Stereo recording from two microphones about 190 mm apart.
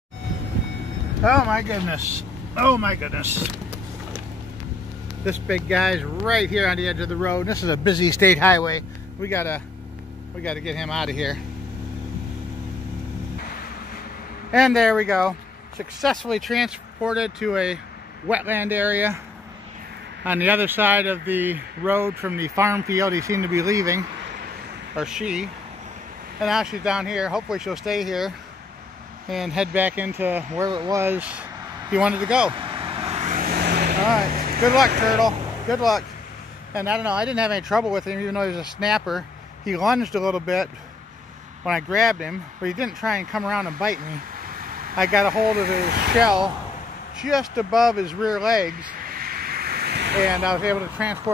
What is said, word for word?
Oh my goodness. Oh my goodness. This big guy's right here on the edge of the road. This is a busy state highway. We gotta we gotta get him out of here. And there we go. Successfully transported to a wetland area on the other side of the road from the farm field he seemed to be leaving, or she. And now she's down here. Hopefully she'll stay here and head back into where it was he wanted to go. All right, good luck, turtle. Good luck. And I don't know, I didn't have any trouble with him, even though he was a snapper. He lunged a little bit when I grabbed him, but he didn't try and come around and bite me. I got a hold of his shell just above his rear legs, and I was able to transport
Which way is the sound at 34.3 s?
50° right (ahead or behind).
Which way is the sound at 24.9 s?
5° right (ahead or behind).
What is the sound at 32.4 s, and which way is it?
Vehicle, 25° right (ahead or behind).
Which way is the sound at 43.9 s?
45° right (ahead or behind).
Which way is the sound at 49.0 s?
50° right (ahead or behind).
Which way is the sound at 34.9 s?
50° right (ahead or behind).